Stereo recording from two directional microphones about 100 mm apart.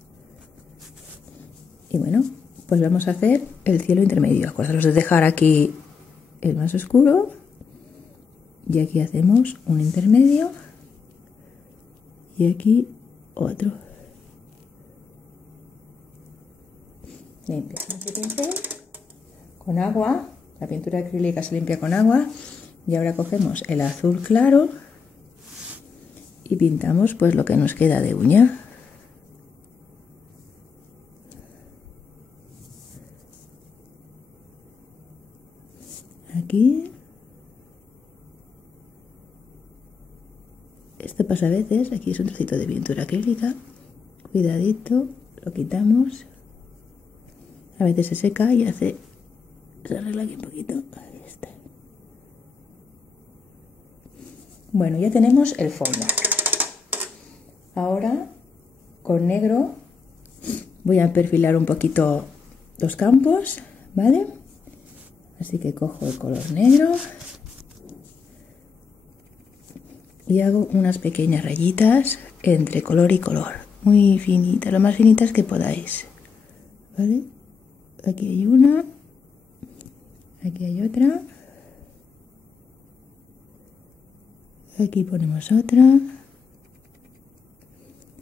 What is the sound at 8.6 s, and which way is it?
Speech, 20° left (ahead or behind).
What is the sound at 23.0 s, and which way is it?
Speech, 15° left (ahead or behind).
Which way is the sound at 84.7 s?
15° left (ahead or behind).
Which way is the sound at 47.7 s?
15° left (ahead or behind).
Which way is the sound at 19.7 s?
5° left (ahead or behind).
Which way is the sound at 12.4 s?
15° left (ahead or behind).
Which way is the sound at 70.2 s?
20° left (ahead or behind).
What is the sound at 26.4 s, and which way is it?
Speech, 15° left (ahead or behind).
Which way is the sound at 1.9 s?
15° left (ahead or behind).